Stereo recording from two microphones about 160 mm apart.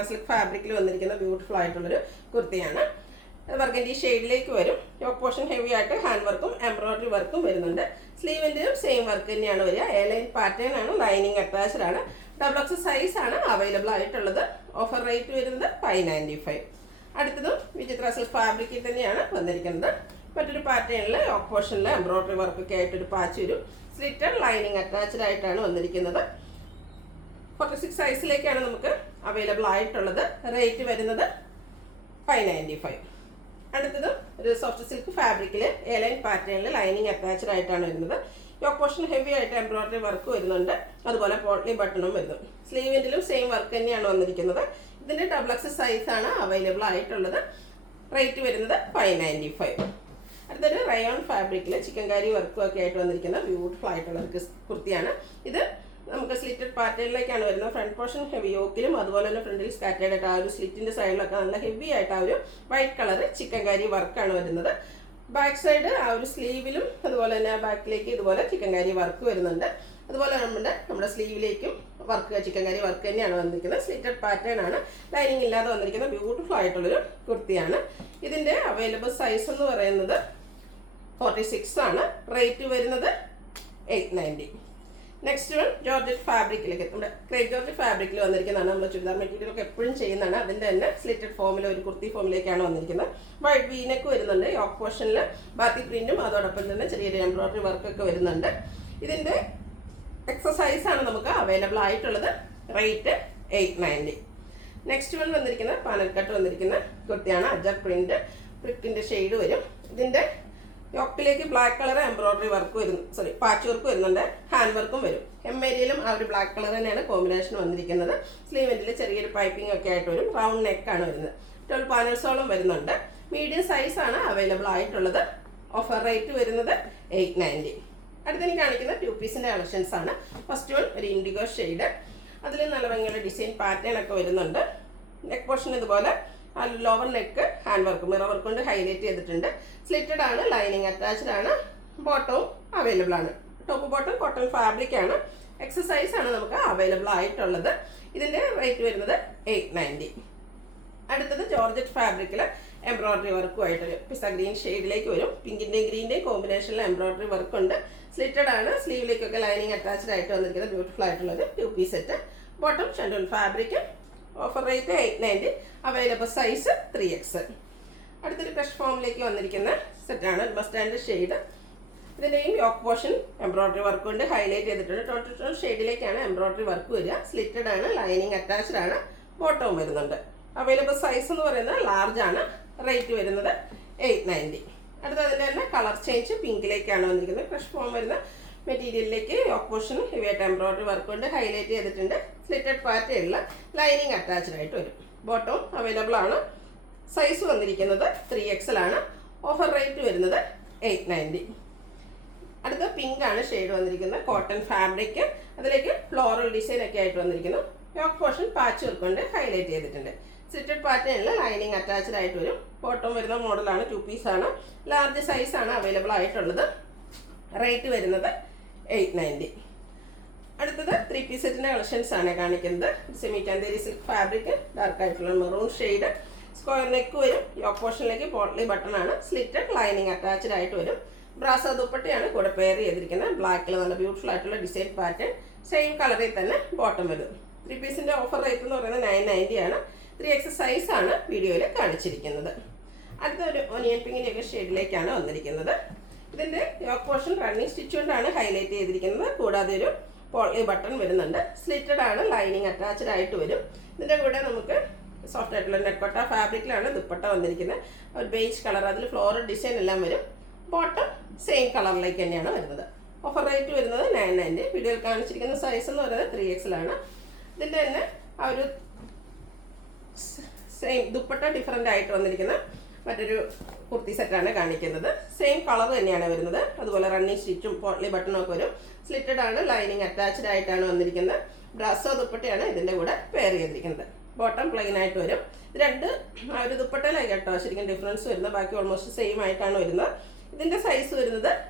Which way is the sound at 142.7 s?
15° right (ahead or behind).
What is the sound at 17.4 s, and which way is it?
A woman's voice, 15° right (ahead or behind).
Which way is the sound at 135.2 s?
15° right (ahead or behind).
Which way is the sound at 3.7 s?
15° right (ahead or behind).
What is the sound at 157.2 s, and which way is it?
A woman's voice, 15° right (ahead or behind).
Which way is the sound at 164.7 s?
15° right (ahead or behind).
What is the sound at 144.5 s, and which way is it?
Speech, 10° right (ahead or behind).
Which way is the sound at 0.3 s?
15° right (ahead or behind).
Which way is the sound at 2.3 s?
15° right (ahead or behind).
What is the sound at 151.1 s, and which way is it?
Speech, 15° right (ahead or behind).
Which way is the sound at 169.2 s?
15° right (ahead or behind).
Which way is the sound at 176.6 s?
15° right (ahead or behind).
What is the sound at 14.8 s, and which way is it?
A woman's voice, 15° right (ahead or behind).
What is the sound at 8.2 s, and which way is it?
A woman's voice, 15° right (ahead or behind).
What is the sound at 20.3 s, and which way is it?
A woman's voice, 15° right (ahead or behind).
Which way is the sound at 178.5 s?
10° right (ahead or behind).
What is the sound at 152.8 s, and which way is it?
Speech, 15° right (ahead or behind).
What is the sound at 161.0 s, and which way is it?
A woman's voice, 15° right (ahead or behind).